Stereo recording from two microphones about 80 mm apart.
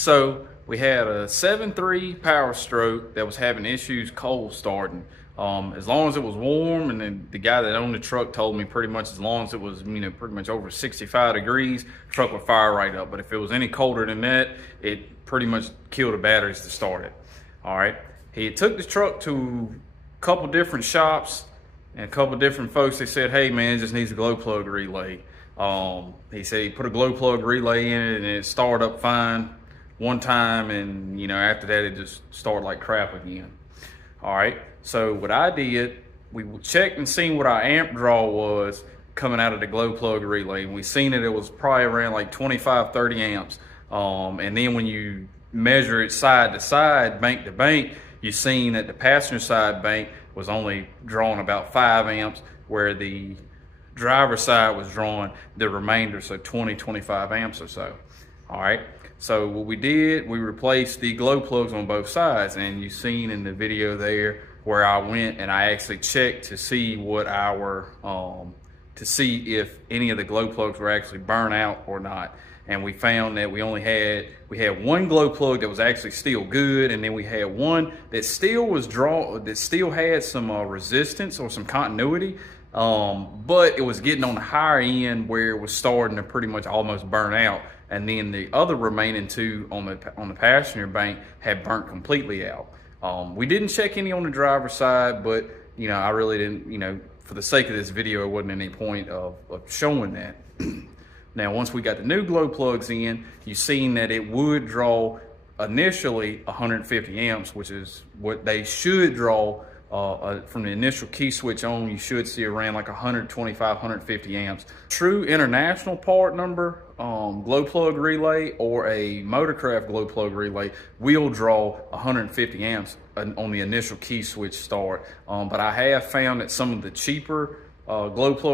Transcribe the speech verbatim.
So we had a seven three Power Stroke that was having issues cold starting. Um, as long as it was warm, and then the guy that owned the truck told me pretty much as long as it was, you know, pretty much over sixty-five degrees, the truck would fire right up. But if it was any colder than that, it pretty much killed the batteries to start it. All right. He took the truck to a couple different shops and a couple different folks. They said, hey man, it just needs a glow plug relay. Um, he said he put a glow plug relay in it and it started up fine one time, and you know, after that it just started like crap again. All right, so what I did, we checked and seen what our amp draw was coming out of the glow plug relay, and we seen it, it was probably around like twenty-five, thirty amps. Um, and then when you measure it side to side, bank to bank, you seen that the passenger side bank was only drawing about five amps, where the driver side was drawing the remainder, so twenty, twenty-five amps or so. All right. So what we did, we replaced the glow plugs on both sides, and you've seen in the video there where I went and I actually checked to see what our, um, to see if any of the glow plugs were actually burnt out or not. And we found that we only had, we had one glow plug that was actually still good, and then we had one that still was draw, that still had some uh, resistance or some continuity, um, but it was getting on the higher end where it was starting to pretty much almost burn out. And then the other remaining two on the on the passenger bank had burnt completely out. Um, we didn't check any on the driver's side, but you know, I really didn't, you know, for the sake of this video, it wasn't any point of, of showing that. Now, once we got the new glow plugs in, you've seen that it would draw initially one hundred fifty amps, which is what they should draw uh, uh, from the initial key switch on. You should see around like one twenty-five, one fifty amps. True international part number um, glow plug relay or a Motorcraft glow plug relay will draw one hundred fifty amps on the initial key switch start. Um, but I have found that some of the cheaper uh, glow plug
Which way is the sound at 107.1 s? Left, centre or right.
Right.